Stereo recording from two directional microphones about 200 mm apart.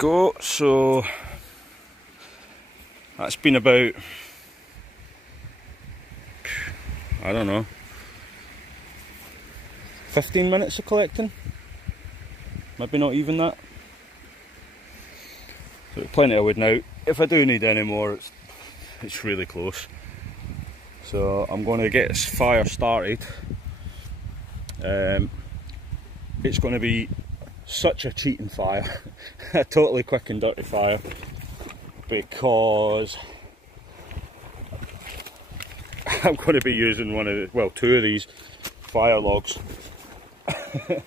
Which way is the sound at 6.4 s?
5° right (ahead or behind).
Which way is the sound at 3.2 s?
Centre (ahead or behind).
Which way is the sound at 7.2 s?
Centre (ahead or behind).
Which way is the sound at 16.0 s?
30° left (ahead or behind).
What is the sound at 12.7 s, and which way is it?
Speech, 30° right (ahead or behind).